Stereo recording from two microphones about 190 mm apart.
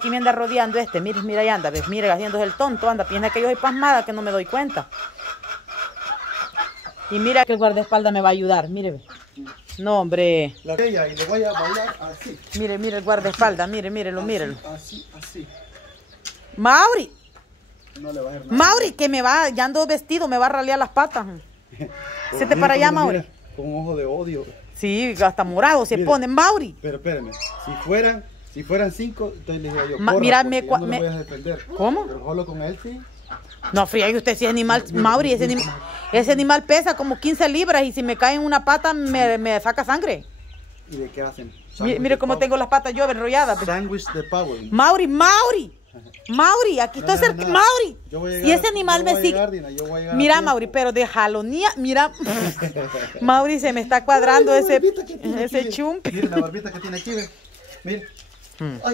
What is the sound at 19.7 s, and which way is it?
Speech, 5° right (ahead or behind).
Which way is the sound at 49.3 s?
50° left (ahead or behind).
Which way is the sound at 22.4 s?
Centre (ahead or behind).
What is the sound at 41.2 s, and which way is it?
Speech, 35° left (ahead or behind).